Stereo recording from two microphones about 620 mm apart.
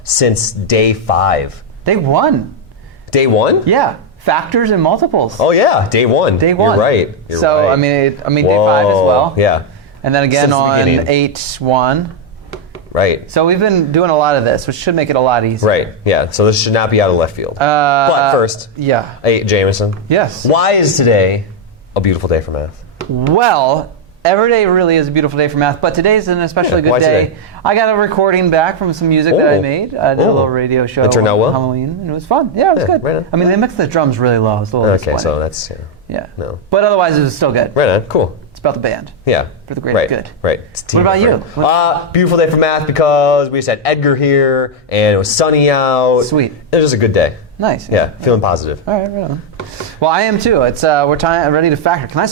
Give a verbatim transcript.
since day five. Day one. Day one? Yeah. Factors and multiples. Oh yeah, day one. Day one. You're right. You're so right. I mean, it, I mean, Whoa. day five as well. Yeah. And then again on eight one. Right. So we've been doing a lot of this, which should make it a lot easier. Right. Yeah. So this should not be out of left field. Uh, but first, yeah. Hey, Jameson. Yes. Why is today a beautiful day for math? Well, every day really is a beautiful day for math, but today's an especially yeah, good day. Today? I got a recording back from some music Ooh. that I made. I did Ooh. a little radio show it turned out well? Halloween, and it was fun. Yeah, it was yeah, good. Right on. I mean, they mixed the drums really low. It's a little Okay, so that's, yeah. yeah. No. But otherwise, it was still good. Right on, cool. It's about the band. Yeah. For the greater right. good. Right. What about you? Uh, beautiful day for math because we just had Edgar here, and it was sunny out. Sweet. It was just a good day. Nice. Yeah, yeah. feeling positive. All right, right on. Well, I am too. It's uh, we're time ready to factor. Can I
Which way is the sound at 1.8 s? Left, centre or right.
Right.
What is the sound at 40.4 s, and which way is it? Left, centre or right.
Speech, left.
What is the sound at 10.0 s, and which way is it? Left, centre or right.
Speech, right.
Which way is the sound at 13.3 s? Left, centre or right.
Right.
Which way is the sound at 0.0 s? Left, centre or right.
Left.